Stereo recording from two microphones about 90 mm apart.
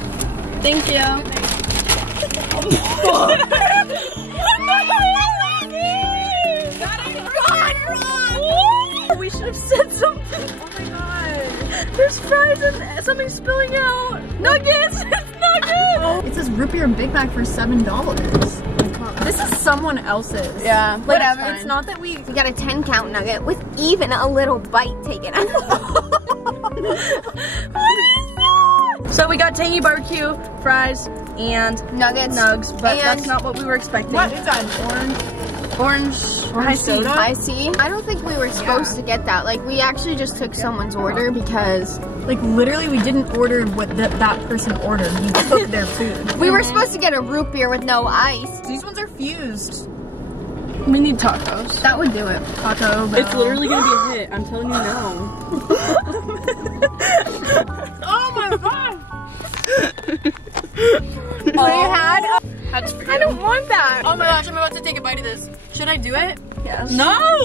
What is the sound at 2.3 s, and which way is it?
Speech, 20° right (ahead or behind).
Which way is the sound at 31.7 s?
20° left (ahead or behind).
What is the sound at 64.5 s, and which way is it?
Speech, 20° right (ahead or behind).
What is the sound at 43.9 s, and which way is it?
A woman's voice, 20° right (ahead or behind).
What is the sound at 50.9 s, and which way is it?
Speech, 20° right (ahead or behind).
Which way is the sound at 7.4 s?
20° left (ahead or behind).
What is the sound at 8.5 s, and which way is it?
Music, 15° right (ahead or behind).